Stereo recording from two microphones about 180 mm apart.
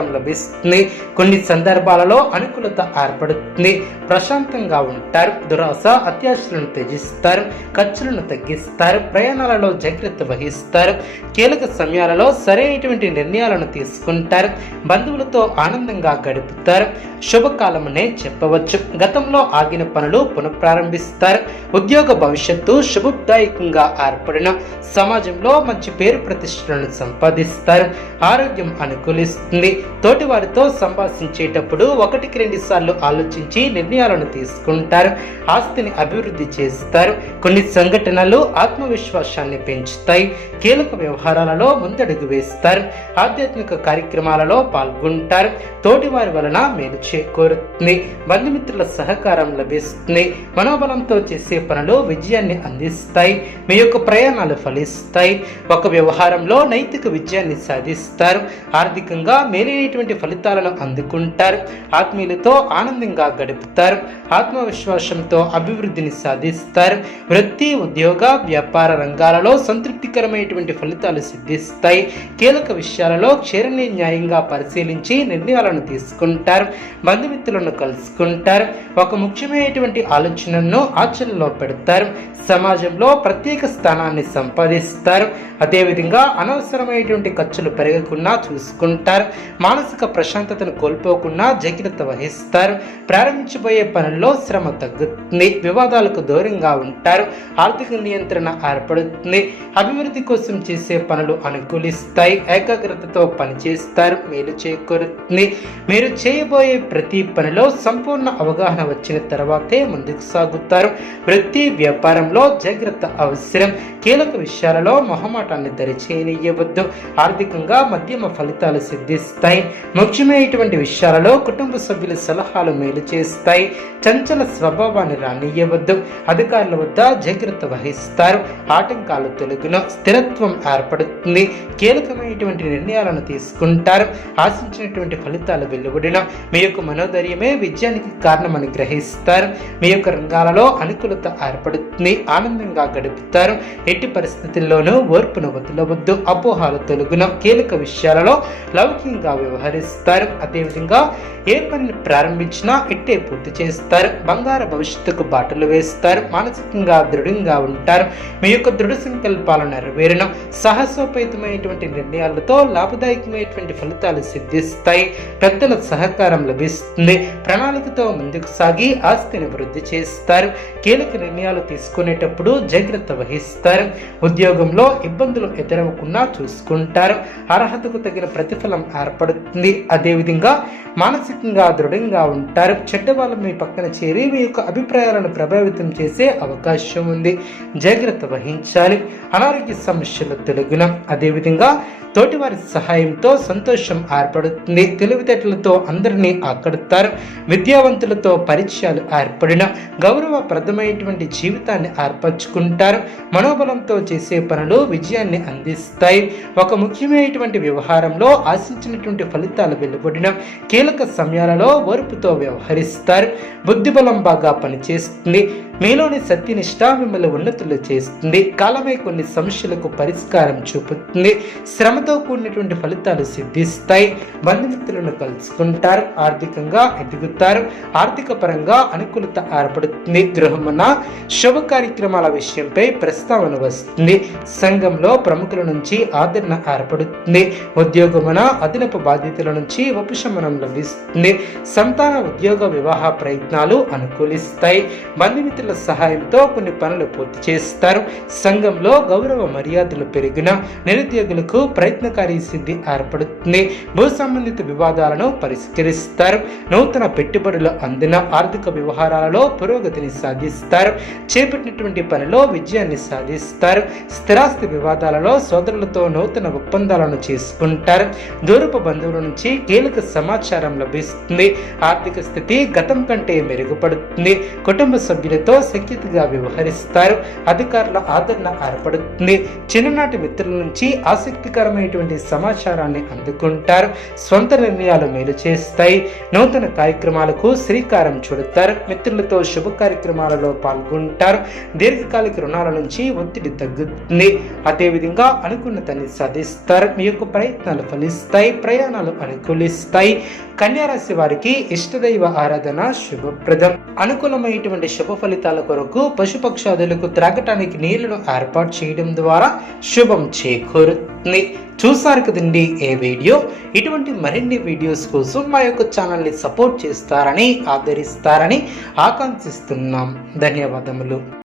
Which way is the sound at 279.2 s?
Centre (ahead or behind).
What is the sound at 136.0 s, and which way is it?
Speech, centre (ahead or behind).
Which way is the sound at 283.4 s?
Centre (ahead or behind).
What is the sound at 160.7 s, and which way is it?
Speech, 5° left (ahead or behind).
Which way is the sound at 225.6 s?
5° left (ahead or behind).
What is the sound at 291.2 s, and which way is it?
Speech, centre (ahead or behind).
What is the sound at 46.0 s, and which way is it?
Speech, 5° left (ahead or behind).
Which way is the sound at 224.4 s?
15° left (ahead or behind).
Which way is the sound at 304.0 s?
5° left (ahead or behind).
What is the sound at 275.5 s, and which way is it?
Speech, 5° left (ahead or behind).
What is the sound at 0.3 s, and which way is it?
Speech, 10° left (ahead or behind).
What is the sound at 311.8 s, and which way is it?
A woman's voice, centre (ahead or behind).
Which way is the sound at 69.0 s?
Centre (ahead or behind).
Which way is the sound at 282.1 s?
15° left (ahead or behind).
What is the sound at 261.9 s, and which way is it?
Speech, 5° left (ahead or behind).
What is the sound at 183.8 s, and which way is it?
Speech, 15° left (ahead or behind).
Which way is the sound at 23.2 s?
5° left (ahead or behind).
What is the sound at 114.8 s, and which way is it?
Speech, 5° left (ahead or behind).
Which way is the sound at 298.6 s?
Centre (ahead or behind).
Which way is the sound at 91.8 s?
Centre (ahead or behind).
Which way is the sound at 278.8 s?
20° left (ahead or behind).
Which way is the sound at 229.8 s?
Centre (ahead or behind).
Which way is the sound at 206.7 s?
Centre (ahead or behind).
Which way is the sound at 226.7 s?
5° left (ahead or behind).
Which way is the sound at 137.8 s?
Centre (ahead or behind).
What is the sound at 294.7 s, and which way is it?
Speech, 5° left (ahead or behind).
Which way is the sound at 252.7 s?
5° left (ahead or behind).